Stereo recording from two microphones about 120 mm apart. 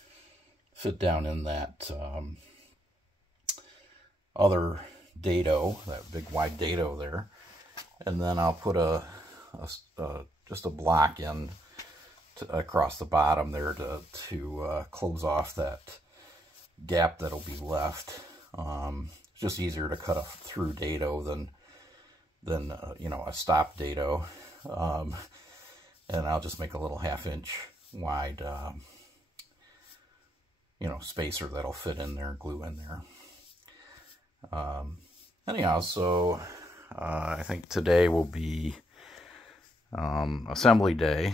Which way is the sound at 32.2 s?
25° right (ahead or behind).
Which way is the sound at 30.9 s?
25° right (ahead or behind).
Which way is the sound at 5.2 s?
50° right (ahead or behind).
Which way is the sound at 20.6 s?
10° right (ahead or behind).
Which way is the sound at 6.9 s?
25° right (ahead or behind).